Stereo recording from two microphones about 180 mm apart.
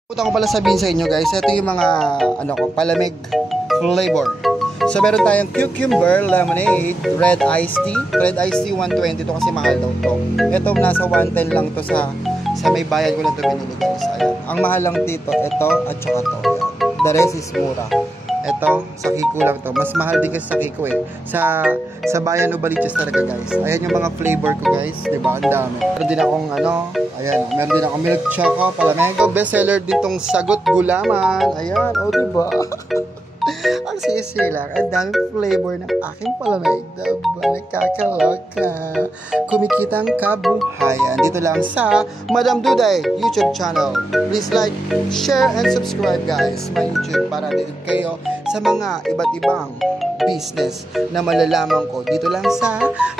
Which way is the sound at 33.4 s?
Centre (ahead or behind).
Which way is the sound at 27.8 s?
10° right (ahead or behind).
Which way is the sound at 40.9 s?
15° right (ahead or behind).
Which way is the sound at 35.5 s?
Centre (ahead or behind).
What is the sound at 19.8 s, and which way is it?
Speech, 10° right (ahead or behind).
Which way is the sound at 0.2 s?
Centre (ahead or behind).